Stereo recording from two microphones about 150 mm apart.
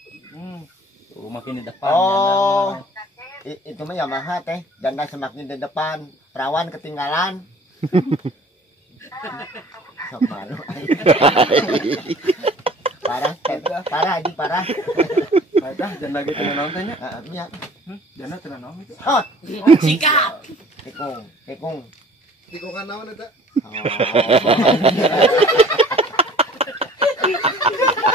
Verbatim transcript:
Hmm. So, makinidapan. Oh. I itu mah Yamaha teh. Ganda semakin di depan. Perawan ketinggalan. Sok malu. Parah, parah aja parah. Parah, dan lagi tenang nontonnya. Iya. Jangan tenang nonton itu. Oh, sikap. Tikung, tikung. Tikungan naon eta? Oh.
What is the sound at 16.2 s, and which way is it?
Speech, 35° right (ahead or behind).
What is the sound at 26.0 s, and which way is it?
Fowl, 40° right (ahead or behind).